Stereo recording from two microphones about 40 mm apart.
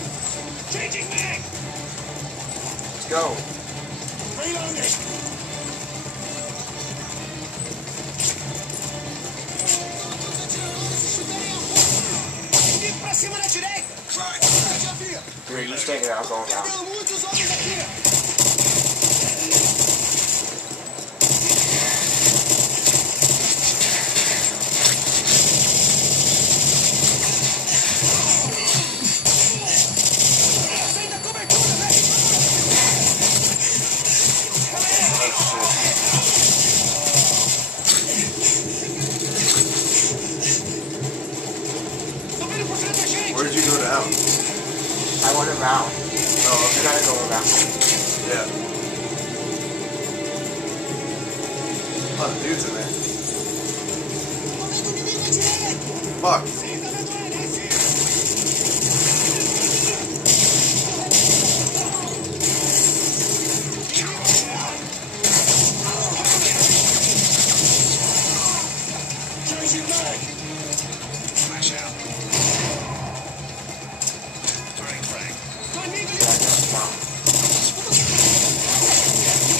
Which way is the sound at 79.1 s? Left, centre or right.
Centre.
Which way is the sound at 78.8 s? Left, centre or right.
Right.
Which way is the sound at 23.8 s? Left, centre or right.
Centre.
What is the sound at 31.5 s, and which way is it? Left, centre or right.
Music, right.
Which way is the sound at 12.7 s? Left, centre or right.
Right.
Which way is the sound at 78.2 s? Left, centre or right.
Centre.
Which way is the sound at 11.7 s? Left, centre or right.
Centre.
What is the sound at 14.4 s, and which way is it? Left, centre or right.
Music, centre.